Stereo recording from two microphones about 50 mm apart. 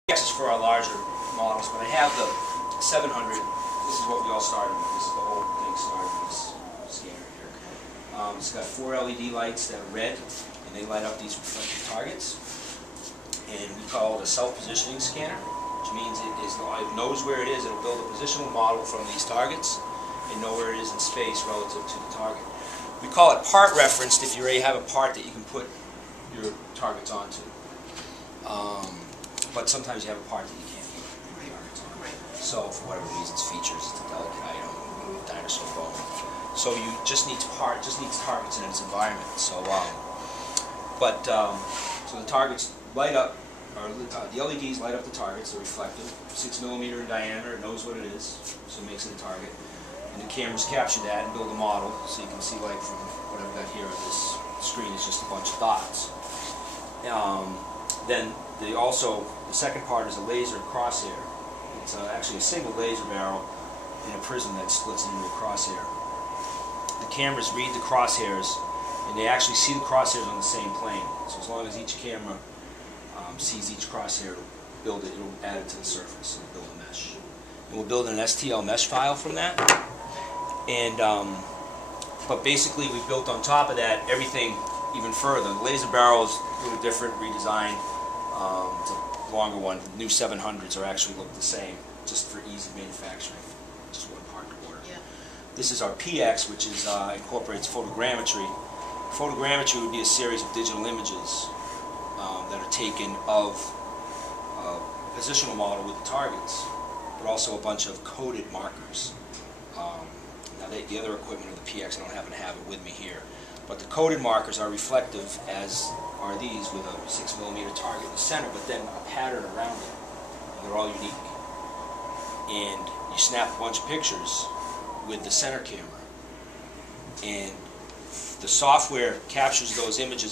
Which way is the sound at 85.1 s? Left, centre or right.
Centre.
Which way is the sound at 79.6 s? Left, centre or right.
Left.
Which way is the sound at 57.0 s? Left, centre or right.
Right.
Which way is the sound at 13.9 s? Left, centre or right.
Centre.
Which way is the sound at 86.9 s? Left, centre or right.
Centre.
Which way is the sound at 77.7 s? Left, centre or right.
Centre.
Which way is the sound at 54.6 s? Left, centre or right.
Right.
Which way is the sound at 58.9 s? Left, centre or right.
Right.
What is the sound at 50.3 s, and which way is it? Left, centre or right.
Speech, centre.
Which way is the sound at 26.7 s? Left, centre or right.
Centre.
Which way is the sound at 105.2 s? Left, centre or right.
Centre.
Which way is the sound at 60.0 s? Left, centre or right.
Centre.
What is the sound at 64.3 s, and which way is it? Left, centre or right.
Speech, centre.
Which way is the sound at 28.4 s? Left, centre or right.
Centre.